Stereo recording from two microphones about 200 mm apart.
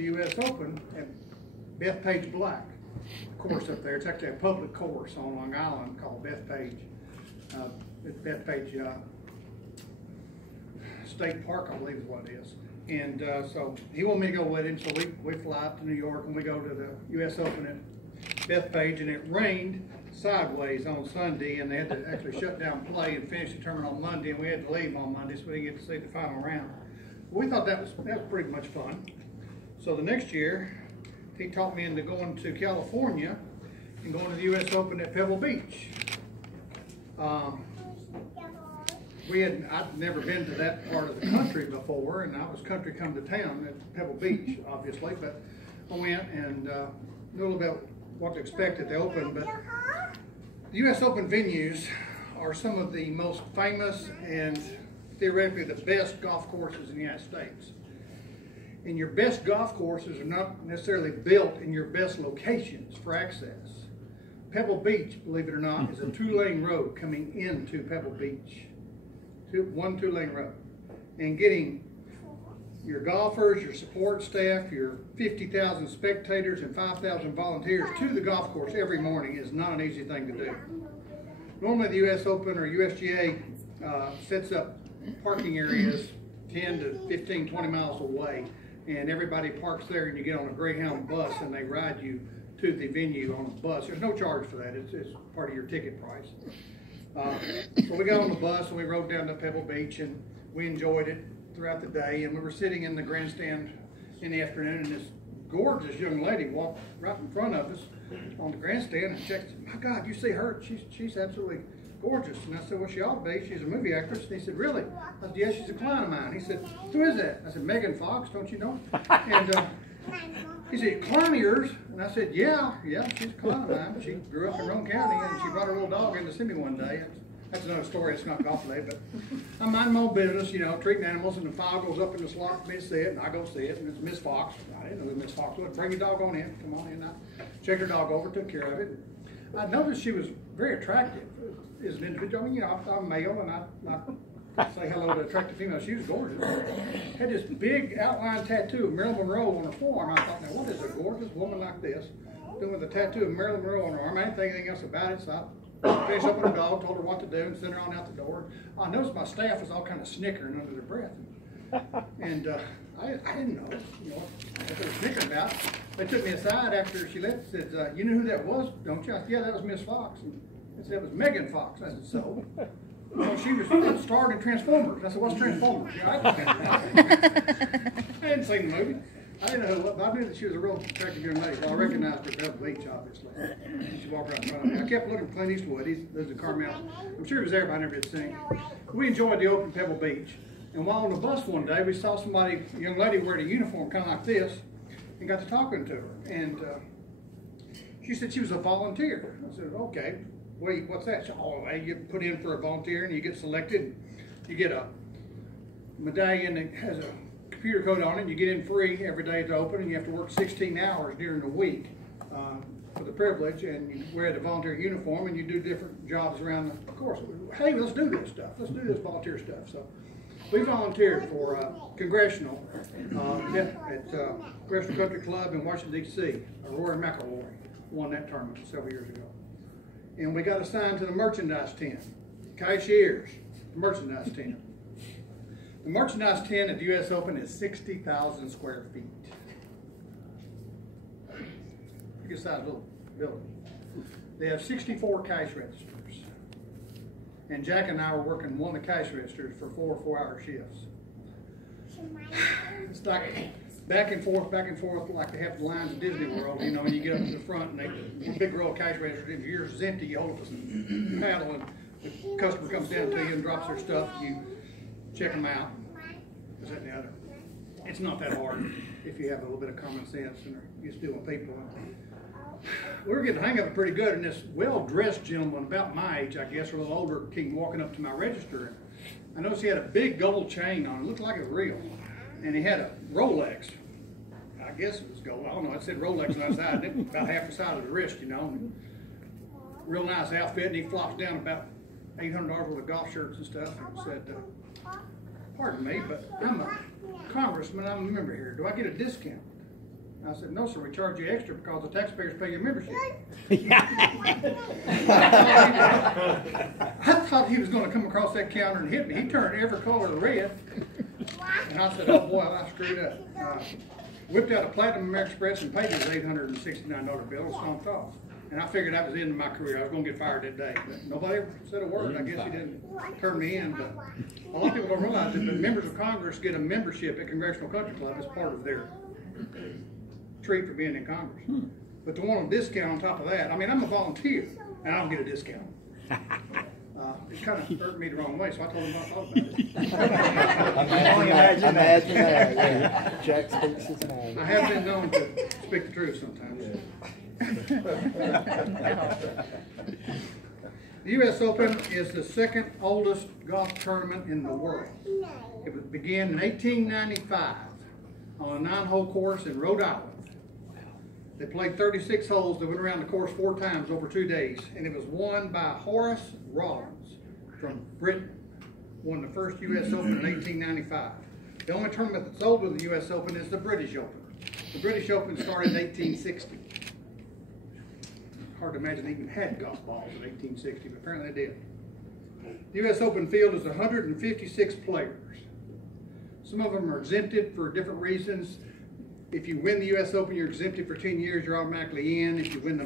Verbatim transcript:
U S Open at Bethpage Black course up there. It's actually a public course on Long Island called Bethpage. Uh, it's Bethpage uh, State Park, I believe is what it is. And uh, so he wanted me to go with him, so we, we fly up to New York and we go to the U S Open at Bethpage, and it rained sideways on Sunday, and they had to actually shut down play and finish the tournament on Monday, and we had to leave on Monday, so we didn't get to see the final round. We thought that was, that was pretty much fun. So the next year, he talked me into going to California and going to the U S Open at Pebble Beach. Um, we had, I'd never been to that part of the country before, and I was country come to town at Pebble Beach, obviously, but I went and uh, knew a little bit what to expect at the Open. But the U S Open venues are some of the most famous and theoretically the best golf courses in the United States. And your best golf courses are not necessarily built in your best locations for access. Pebble Beach, believe it or not, is a two-lane road coming into Pebble Beach. Two, one two-lane road. And getting your golfers, your support staff, your fifty thousand spectators and five thousand volunteers to the golf course every morning is not an easy thing to do. Normally the U S Open or U S G A uh, sets up parking areas ten to fifteen, twenty miles away, and everybody parks there, and you get on a Greyhound bus and they ride you to the venue on a bus. There's no charge for that. It's, it's part of your ticket price. Uh, so we got on the bus and we rode down to Pebble Beach, and we enjoyed it throughout the day, and we were sitting in the grandstand in the afternoon, and this gorgeous young lady walked right in front of us on the grandstand and checked. My God, you see her? She's, she's absolutely gorgeous. And I said, well, she ought to be. She's a movie actress. And he said, really? I said, yeah, she's a client of mine. He said, who is that? I said, Megan Fox, don't you know? And uh, he said, client of yours? And I said, yeah, yeah, she's a client of mine. She grew up in Roane County, and she brought her little dog in to see me one day. That's another story. It's not golf today, but I mind my own business, you know, treating animals, and the file goes up in the slot for me to see it, and I go see it, and it's Miss Fox. I didn't know who Miss Fox was. Bring your dog on in. Come on in. I checked her dog over, took care of it. I noticed she was very attractive as an individual. I mean, you know, I'm male, and I, I say hello to attractive females. She was gorgeous. Had this big outline tattoo of Marilyn Monroe on her forearm. I thought, now, what is a gorgeous woman like this doing with a tattoo of Marilyn Monroe on her arm? I didn't think anything else about it, so I finished up with her dog, told her what to do, and sent her on out the door. I noticed my staff was all kind of snickering under their breath. And uh, I, I didn't know, you know, what they were snickering about. They took me aside after she left and said, uh, you knew who that was, don't you? I said, yeah, that was Miss Fox. And they said, it was Megan Fox. I said, so? Well, she was starred in Transformers. I said, what's Transformers? Yeah, I hadn't seen the movie. I didn't know who, but I knew that she was a real attractive young lady. Well, I recognized her at Pebble Beach, obviously. She walked right in front of me. I kept looking for Clint Eastwood. He lives in Carmel. I'm sure he was there, but I never did see him. We enjoyed the Open Pebble Beach. And while on the bus one day, we saw somebody, a young lady wearing a uniform kind of like this, and got to talking to her. And uh, She said she was a volunteer. I said, okay, wait, what's that? She said, oh, you get put in for a volunteer and you get selected. You get a medallion that has a computer code on it. You get in free every day it's open, and you have to work sixteen hours during the week uh, for the privilege, and you wear the volunteer uniform and you do different jobs around the course. Hey, let's do this stuff. Let's do this volunteer stuff. So we volunteered for uh, Congressional uh, at uh, Congressional Country Club in Washington, D C Rory McIlroy won that tournament several years ago. And we got assigned to the merchandise tent, cashiers, the merchandise tent. The merchandise tent at the U S Open is sixty thousand square feet. Pretty good sized little building. They have sixty-four cash registers. And Jack and I were working one of the cash registers for four four-hour shifts. It's like back and forth, back and forth, like they have the lines at Disney World, you know, and you get up to the front and they big row of cash registers. If yours is empty, you hold up the paddle and the customer comes down to you and drops their stuff. You check them out. Is that the other? It's not that hard if you have a little bit of common sense and are used to dealing with people. We were getting the hang of it pretty good, and this well-dressed gentleman, about my age, I guess, or a little older, came walking up to my register. I noticed he had a big gold chain on. It looked like it was real. And he had a Rolex. I guess it was gold. I don't know. It said Rolex on the side. It was about half the side of the wrist, you know. Real nice outfit, and he flops down about eight hundred dollars worth of golf shirts and stuff. And said, uh, pardon me, but I'm a congressman. I'm a member here. Do I get a discount? I said, no, sir, we charge you extra because the taxpayers pay your membership. I thought he was going to come across that counter and hit me. He turned every color red. And I said, oh, boy, I screwed up. Uh, whipped out a Platinum American Express and paid his eight hundred sixty-nine dollar bill and stomped off. And I figured that was the end of my career. I was going to get fired that day. But nobody ever said a word. I guess he didn't turn me in. But a lot of people don't realize that the members of Congress get a membership at Congressional Country Club as part of their treat for being in Congress. Hmm. But to want a discount on top of that, I mean, I'm a volunteer, and I don't get a discount. Uh, it kind of hurt me the wrong way, so I told him not to talk about it. I'm asking that. Jack speaks his mind. I have been known to speak the truth sometimes. Yeah. The U S Open is the second oldest golf tournament in the world. It began in eighteen ninety-five on a nine-hole course in Rhode Island. They played thirty-six holes. They went around the course four times over two days, and it was won by Horace Rawlins from Britain. Won the first U S Open in eighteen ninety-five. The only tournament that's older than the U S Open is the British Open. The British Open started in eighteen sixty. Hard to imagine they even had golf balls in eighteen sixty, but apparently they did. The U S Open field is one hundred fifty-six players. Some of them are exempted for different reasons. If you win the U S Open, you're exempted for ten years, you're automatically in. If you win the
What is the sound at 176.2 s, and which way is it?
Speech, 30° left (ahead or behind).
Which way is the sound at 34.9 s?
55° left (ahead or behind).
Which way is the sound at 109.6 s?
55° left (ahead or behind).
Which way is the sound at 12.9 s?
55° left (ahead or behind).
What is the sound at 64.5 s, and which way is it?
Speech, 55° left (ahead or behind).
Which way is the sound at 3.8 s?
55° left (ahead or behind).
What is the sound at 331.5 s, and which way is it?
A man's voice, 40° left (ahead or behind).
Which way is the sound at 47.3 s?
55° left (ahead or behind).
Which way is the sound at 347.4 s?
55° right (ahead or behind).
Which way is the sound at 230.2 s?
55° left (ahead or behind).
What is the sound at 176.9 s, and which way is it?
Speech, 40° right (ahead or behind).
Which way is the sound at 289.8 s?
55° left (ahead or behind).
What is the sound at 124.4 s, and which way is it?
Speech, 55° left (ahead or behind).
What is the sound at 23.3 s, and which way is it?
A man's voice, 55° left (ahead or behind).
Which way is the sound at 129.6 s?
55° left (ahead or behind).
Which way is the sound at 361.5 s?
55° left (ahead or behind).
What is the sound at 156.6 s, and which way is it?
Speech, 55° left (ahead or behind).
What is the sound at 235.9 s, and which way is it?
Speech, 55° left (ahead or behind).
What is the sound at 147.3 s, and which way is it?
Speech, 55° left (ahead or behind).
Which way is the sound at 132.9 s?
50° left (ahead or behind).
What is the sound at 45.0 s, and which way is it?
A man's voice, 55° left (ahead or behind).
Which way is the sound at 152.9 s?
55° left (ahead or behind).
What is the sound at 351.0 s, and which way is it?
Speech, 55° left (ahead or behind).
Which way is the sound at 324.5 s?
55° left (ahead or behind).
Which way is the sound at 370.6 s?
55° left (ahead or behind).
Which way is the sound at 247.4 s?
55° left (ahead or behind).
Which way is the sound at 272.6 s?
55° left (ahead or behind).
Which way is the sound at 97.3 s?
5° right (ahead or behind).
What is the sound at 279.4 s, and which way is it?
A man's voice, 55° left (ahead or behind).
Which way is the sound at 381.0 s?
55° left (ahead or behind).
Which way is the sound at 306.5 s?
50° left (ahead or behind).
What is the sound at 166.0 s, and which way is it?
Speech, 60° left (ahead or behind).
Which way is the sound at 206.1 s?
55° left (ahead or behind).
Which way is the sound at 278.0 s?
55° left (ahead or behind).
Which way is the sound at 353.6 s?
55° right (ahead or behind).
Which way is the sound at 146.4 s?
25° left (ahead or behind).